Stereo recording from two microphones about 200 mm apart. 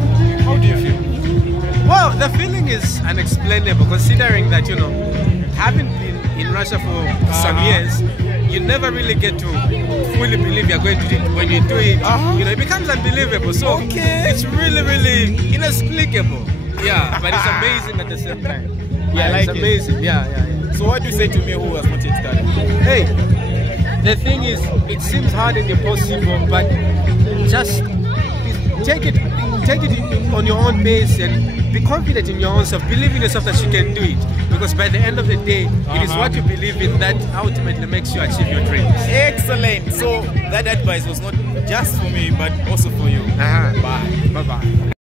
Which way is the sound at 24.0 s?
25° right (ahead or behind).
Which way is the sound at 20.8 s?
10° left (ahead or behind).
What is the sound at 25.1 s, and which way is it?
Speech, 15° right (ahead or behind).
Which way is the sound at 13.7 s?
10° left (ahead or behind).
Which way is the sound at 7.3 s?
15° left (ahead or behind).